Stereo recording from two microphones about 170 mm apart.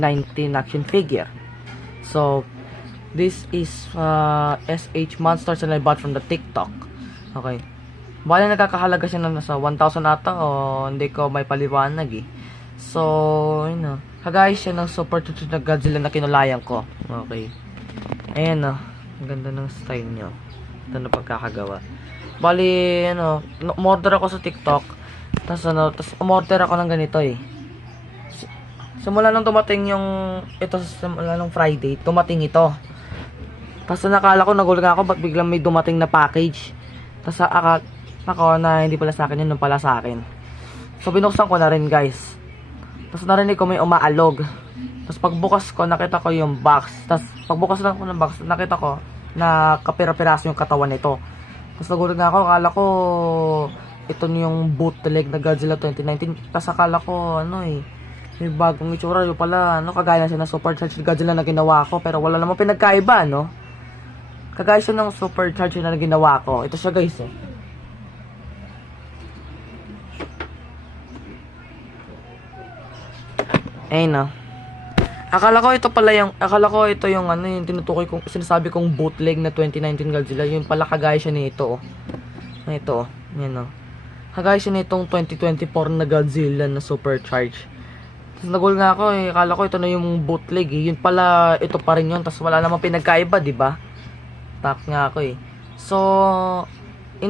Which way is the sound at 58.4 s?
15° left (ahead or behind).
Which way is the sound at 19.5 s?
Centre (ahead or behind).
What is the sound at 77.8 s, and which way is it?
A man's voice, centre (ahead or behind).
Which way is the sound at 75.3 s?
5° left (ahead or behind).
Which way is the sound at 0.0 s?
10° left (ahead or behind).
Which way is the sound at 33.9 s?
Centre (ahead or behind).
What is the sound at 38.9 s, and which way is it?
Speech, 10° left (ahead or behind).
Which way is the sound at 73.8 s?
5° left (ahead or behind).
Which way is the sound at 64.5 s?
15° left (ahead or behind).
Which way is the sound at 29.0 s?
5° left (ahead or behind).